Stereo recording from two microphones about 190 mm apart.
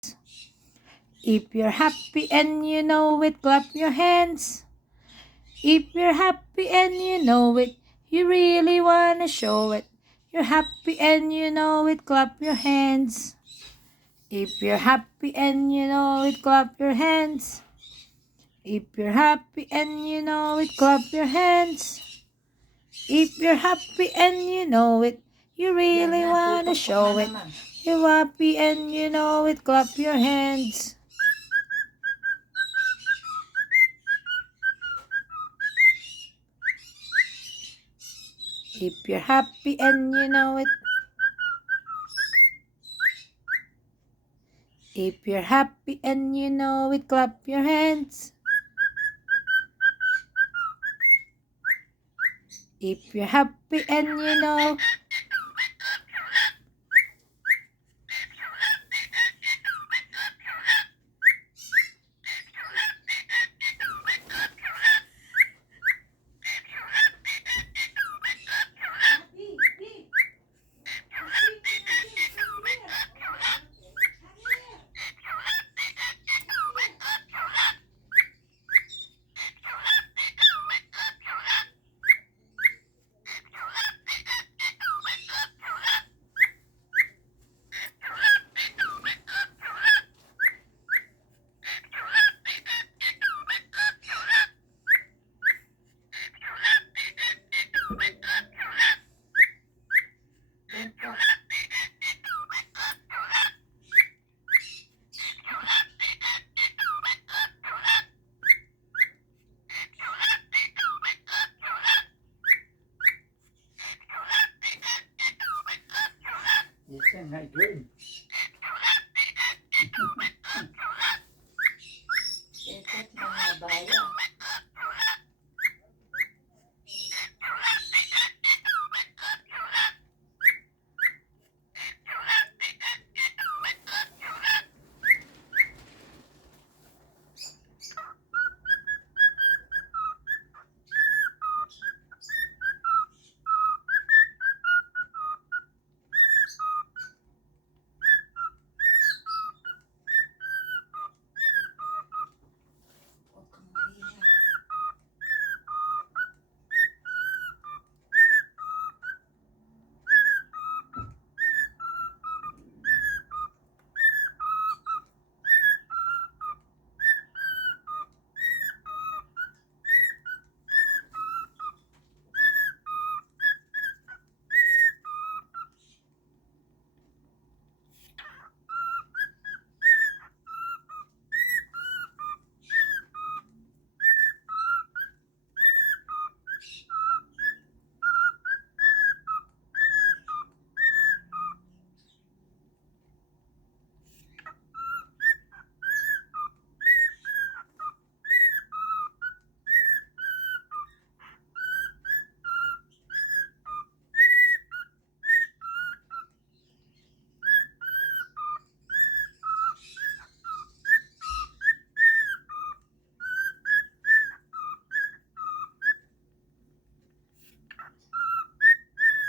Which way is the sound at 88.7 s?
5° left (ahead or behind).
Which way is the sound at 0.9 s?
5° right (ahead or behind).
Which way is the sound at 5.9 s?
Centre (ahead or behind).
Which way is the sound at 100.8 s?
10° left (ahead or behind).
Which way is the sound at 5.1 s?
5° right (ahead or behind).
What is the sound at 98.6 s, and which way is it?
Fowl, 5° left (ahead or behind).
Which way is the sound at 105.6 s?
25° left (ahead or behind).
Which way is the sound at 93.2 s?
5° left (ahead or behind).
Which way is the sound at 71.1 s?
10° left (ahead or behind).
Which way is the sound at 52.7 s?
Centre (ahead or behind).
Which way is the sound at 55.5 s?
5° left (ahead or behind).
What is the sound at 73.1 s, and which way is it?
Rodents, 15° left (ahead or behind).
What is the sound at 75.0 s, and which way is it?
Chicken, 5° left (ahead or behind).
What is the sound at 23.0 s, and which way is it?
Speech, centre (ahead or behind).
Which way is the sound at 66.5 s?
10° left (ahead or behind).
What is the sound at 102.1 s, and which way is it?
Bird, 15° left (ahead or behind).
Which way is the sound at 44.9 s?
Centre (ahead or behind).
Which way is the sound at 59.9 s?
5° left (ahead or behind).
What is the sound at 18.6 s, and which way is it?
Speech, 5° right (ahead or behind).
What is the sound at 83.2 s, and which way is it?
Fowl, 10° left (ahead or behind).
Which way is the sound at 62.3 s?
10° left (ahead or behind).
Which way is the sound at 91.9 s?
5° left (ahead or behind).